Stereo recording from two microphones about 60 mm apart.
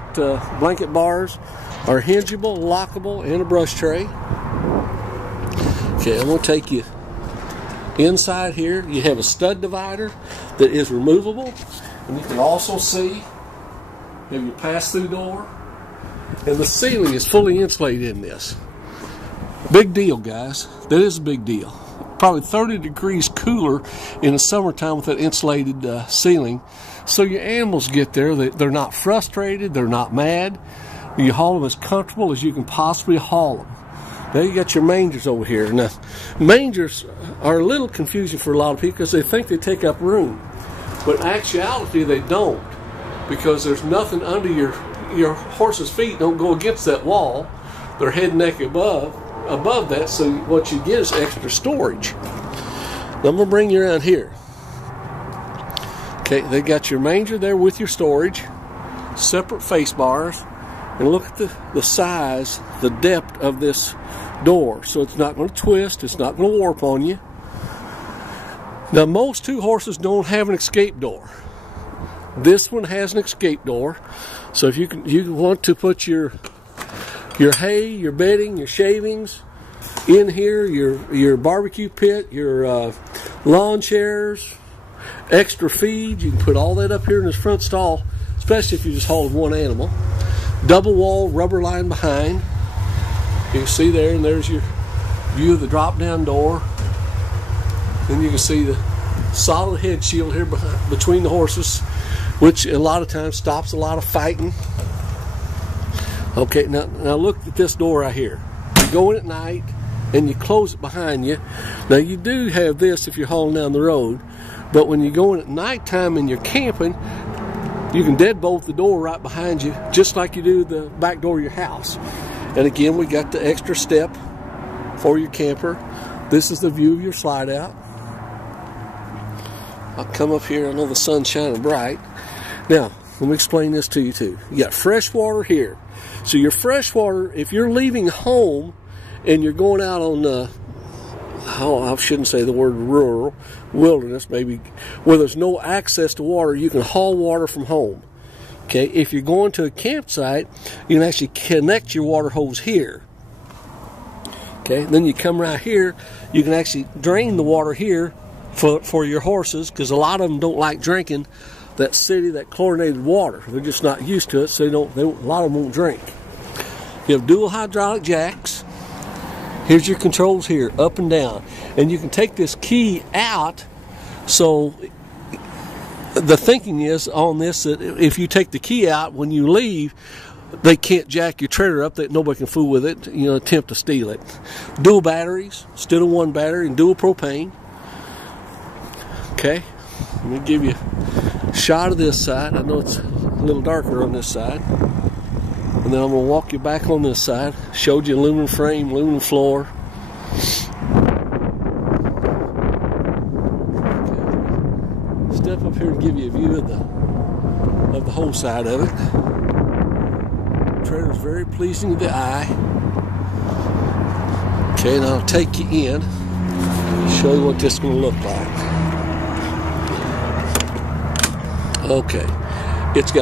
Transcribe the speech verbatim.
uh, blanket bars are hingeable, lockable, and a brush tray. Okay, I'm going to take you inside here. You have a stud divider that is removable, and you can also see you have your pass-through door, and the ceiling is fully insulated in this. Big deal, guys. That is a big deal. Probably thirty degrees cooler in the summertime with that insulated uh, ceiling. So your animals get there, they, they're not frustrated, they're not mad. You haul them as comfortable as you can possibly haul them. Now you got your mangers over here. Now, mangers are a little confusing for a lot of people because they think they take up room. But in actuality, they don't, because there's nothing under your, your horse's feet don't go against that wall. They're head and neck above. above that, so what you get is extra storage. Now I'm going to bring you around here. Okay, they got your manger there with your storage, separate face bars, and look at the, the size, the depth of this door. So it's not going to twist, it's not going to warp on you. Now most two horses don't have an escape door. This one has an escape door, so if you can, you want to put your your hay, your bedding, your shavings in here, your your barbecue pit, your uh, lawn chairs, extra feed, you can put all that up here in this front stall, especially if you just haul one animal. Double wall, rubber line behind. You can see there, and there's your view of the drop down door. Then you can see the solid head shield here behind, between the horses, which a lot of times stops a lot of fighting. Okay, now, now look at this door right here. You go in at night and you close it behind you. Now you do have this if you're hauling down the road, but when you go in at nighttime and you're camping, you can deadbolt the door right behind you, just like you do the back door of your house. And again, we got the extra step for your camper. This is the view of your slide out. I'll come up here. I know the sun's shining bright. Now, let me explain this to you too. You got fresh water here. So your fresh water, if you're leaving home and you're going out on, uh, oh, I shouldn't say the word rural, wilderness, maybe, where there's no access to water, you can haul water from home. Okay, if you're going to a campsite, you can actually connect your water hose here. Okay, then you come right here, you can actually drain the water here for, for your horses, because a lot of them don't like drinking that city, that chlorinated water. They're just not used to it, so they don't, they, a lot of them won't drink. You have dual hydraulic jacks. Here's your controls here, up and down. And you can take this key out, so the thinking is on this that if you take the key out when you leave, they can't jack your trailer up, that nobody can fool with it, you know, attempt to steal it. Dual batteries instead of one battery, and dual propane. Okay, let me give you a shot of this side. I know it's a little darker on this side. And then I'm going to walk you back on this side. Showed you aluminum frame, aluminum floor. Okay. Step up here to give you a view of the of the whole side of it. The trailer's very pleasing to the eye. Okay, and I'll take you in, show you what this is going to look like. Okay, it's got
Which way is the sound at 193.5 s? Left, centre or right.
Centre.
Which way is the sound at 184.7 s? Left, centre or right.
Centre.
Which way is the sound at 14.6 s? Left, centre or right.
Left.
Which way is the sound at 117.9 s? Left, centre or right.
Centre.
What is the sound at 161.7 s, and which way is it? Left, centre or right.
Speech, left.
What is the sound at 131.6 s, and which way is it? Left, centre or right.
Speech, left.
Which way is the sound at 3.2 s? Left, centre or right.
Centre.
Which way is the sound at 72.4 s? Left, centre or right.
Left.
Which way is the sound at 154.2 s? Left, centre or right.
Left.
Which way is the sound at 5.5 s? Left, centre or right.
Centre.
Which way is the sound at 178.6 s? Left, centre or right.
Centre.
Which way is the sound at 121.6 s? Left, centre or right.
Left.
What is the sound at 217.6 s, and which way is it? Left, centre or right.
Speech, centre.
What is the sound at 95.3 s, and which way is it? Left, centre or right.
Speech, centre.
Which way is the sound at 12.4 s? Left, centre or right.
Left.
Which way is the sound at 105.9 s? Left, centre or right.
Left.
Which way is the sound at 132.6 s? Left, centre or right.
Left.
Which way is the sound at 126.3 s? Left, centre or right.
Left.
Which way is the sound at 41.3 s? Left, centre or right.
Left.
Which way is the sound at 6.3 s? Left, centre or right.
Right.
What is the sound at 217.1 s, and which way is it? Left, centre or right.
Speech, right.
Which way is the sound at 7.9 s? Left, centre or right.
Right.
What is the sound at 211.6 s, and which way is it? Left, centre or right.
Speech, centre.